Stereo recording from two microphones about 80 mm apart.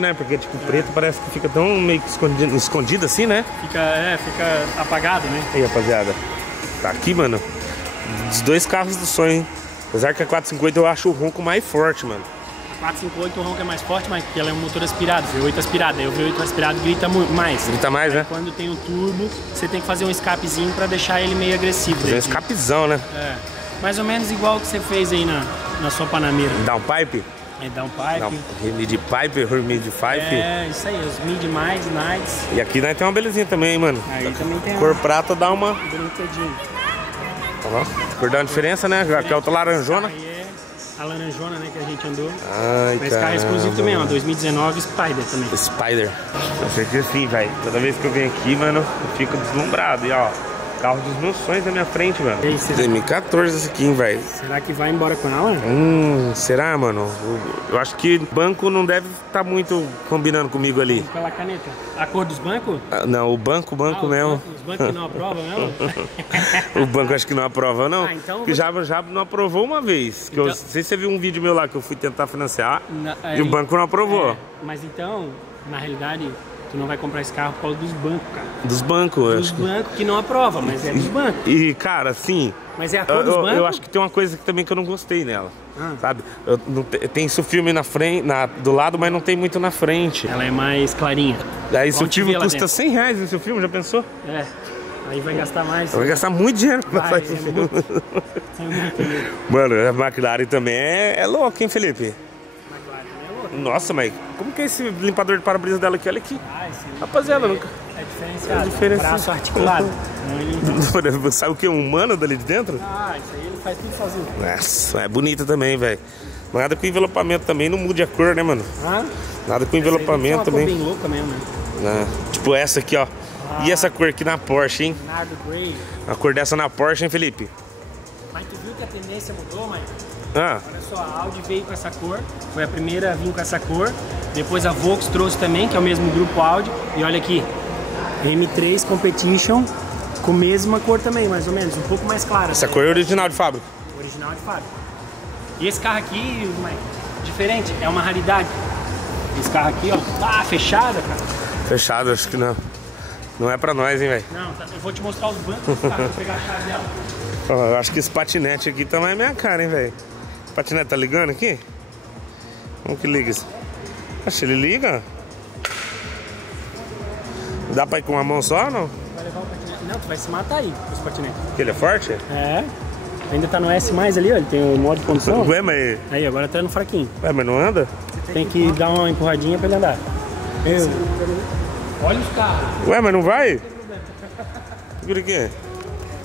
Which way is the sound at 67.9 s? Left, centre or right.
Left.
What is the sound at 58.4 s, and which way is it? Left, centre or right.
Speech, left.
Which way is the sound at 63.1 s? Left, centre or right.
Right.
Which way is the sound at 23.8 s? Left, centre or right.
Centre.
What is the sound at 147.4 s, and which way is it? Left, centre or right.
Speech, centre.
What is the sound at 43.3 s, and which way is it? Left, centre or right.
Speech, centre.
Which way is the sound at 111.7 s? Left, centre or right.
Right.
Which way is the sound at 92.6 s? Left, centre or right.
Left.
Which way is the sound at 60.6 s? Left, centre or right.
Left.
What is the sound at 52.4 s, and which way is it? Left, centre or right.
Speech, left.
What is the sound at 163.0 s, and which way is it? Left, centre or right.
Speech, left.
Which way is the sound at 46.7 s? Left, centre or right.
Left.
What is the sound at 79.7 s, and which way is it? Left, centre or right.
Speech, centre.